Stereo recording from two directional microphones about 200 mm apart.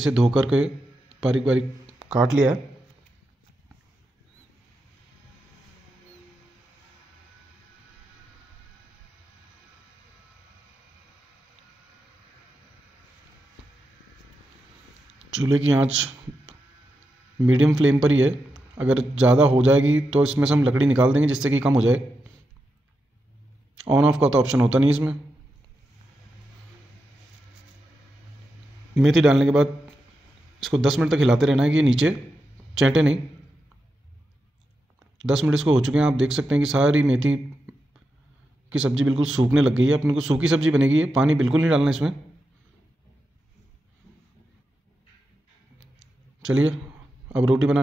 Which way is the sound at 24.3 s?
90° right.